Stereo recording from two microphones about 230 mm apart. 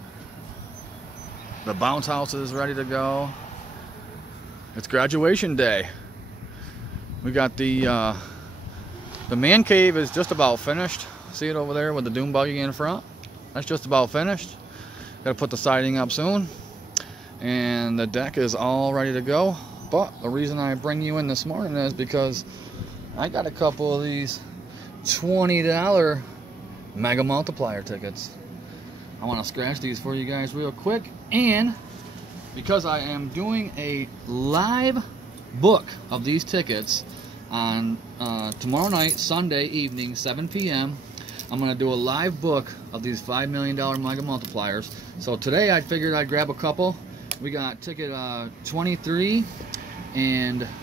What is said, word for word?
The bounce house is ready to go. It's graduation day. We got the uh, the man cave is just about finished. See it over there with the dune buggy in front? That's just about finished. Got to put the siding up soon. And the deck is all ready to go. But the reason I bring you in this morning is because I got a couple of these twenty dollar Mega Multiplier tickets. I want to scratch these for you guys real quick. And because I am doing a live book of these tickets on uh, tomorrow night, Sunday evening, seven P M I'm going to do a live book of these five million dollar Mega Multipliers. So today I figured I'd grab a couple. We got ticket uh, twenty-three and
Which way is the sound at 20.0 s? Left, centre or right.
Centre.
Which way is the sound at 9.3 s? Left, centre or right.
Centre.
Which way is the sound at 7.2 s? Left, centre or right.
Centre.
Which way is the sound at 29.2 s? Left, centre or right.
Centre.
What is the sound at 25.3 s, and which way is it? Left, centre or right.
Speech, centre.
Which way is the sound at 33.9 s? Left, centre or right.
Centre.